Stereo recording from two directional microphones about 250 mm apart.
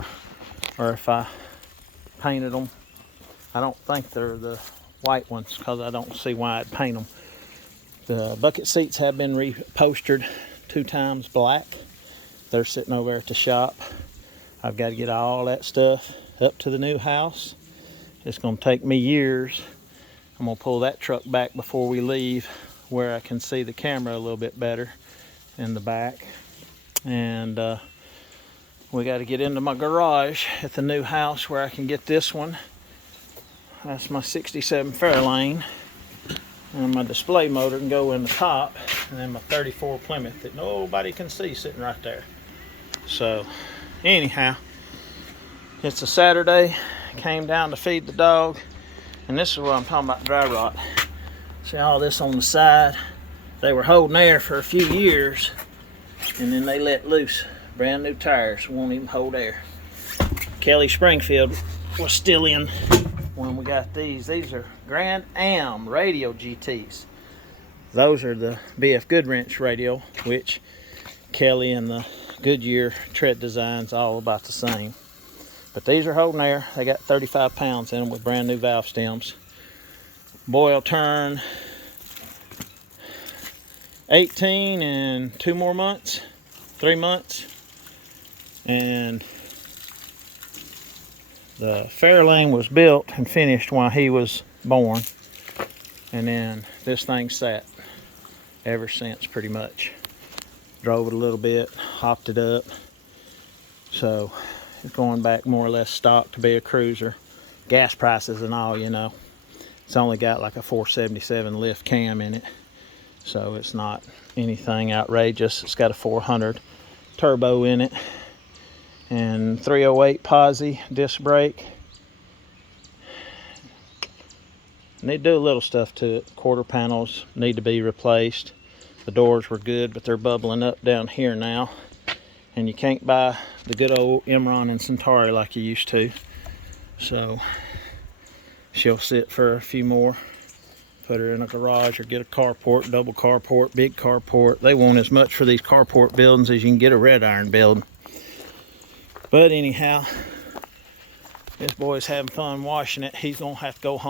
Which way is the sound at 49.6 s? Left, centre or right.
Centre.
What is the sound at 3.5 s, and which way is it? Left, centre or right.
Speech, centre.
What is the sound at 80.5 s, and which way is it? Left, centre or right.
Speech, centre.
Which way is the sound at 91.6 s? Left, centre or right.
Right.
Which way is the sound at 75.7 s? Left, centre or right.
Centre.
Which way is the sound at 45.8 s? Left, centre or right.
Centre.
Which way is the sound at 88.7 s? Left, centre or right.
Right.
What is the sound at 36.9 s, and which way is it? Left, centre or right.
Speech, centre.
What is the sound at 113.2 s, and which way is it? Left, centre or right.
Speech, centre.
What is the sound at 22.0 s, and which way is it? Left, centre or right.
Speech, centre.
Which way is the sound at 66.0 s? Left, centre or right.
Centre.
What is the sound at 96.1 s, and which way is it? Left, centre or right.
Speech, centre.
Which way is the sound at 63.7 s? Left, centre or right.
Centre.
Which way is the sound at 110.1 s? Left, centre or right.
Centre.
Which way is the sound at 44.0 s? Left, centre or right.
Centre.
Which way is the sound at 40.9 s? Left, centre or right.
Centre.